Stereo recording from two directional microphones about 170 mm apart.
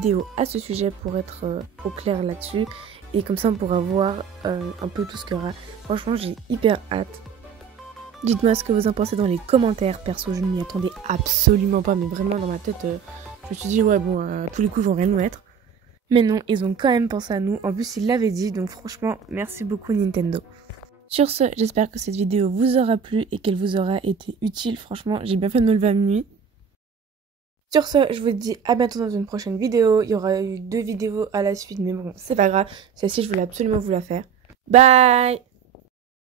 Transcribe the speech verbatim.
vidéo à ce sujet pour être euh, au clair là-dessus. Et comme ça on pourra voir euh, un peu tout ce qu'il y aura. Franchement j'ai hyper hâte. Dites-moi ce que vous en pensez dans les commentaires. Perso je ne m'y attendais absolument pas, mais vraiment dans ma tête euh, je me suis dit ouais bon euh, tous les coups ils vont rien nous mettre. Mais non, ils ont quand même pensé à nous. En plus ils l'avaient dit, donc franchement merci beaucoup Nintendo. Sur ce, j'espère que cette vidéo vous aura plu et qu'elle vous aura été utile. Franchement j'ai bien fait de me lever à minuit. Sur ce, je vous dis à bientôt dans une prochaine vidéo. Il y aura eu deux vidéos à la suite, mais bon, c'est pas grave. Celle-ci, je voulais absolument vous la faire. Bye!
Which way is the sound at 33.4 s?
45° right (ahead or behind).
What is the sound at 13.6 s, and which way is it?
Speech, 45° right (ahead or behind).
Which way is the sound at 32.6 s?
30° right (ahead or behind).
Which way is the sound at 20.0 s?
35° right (ahead or behind).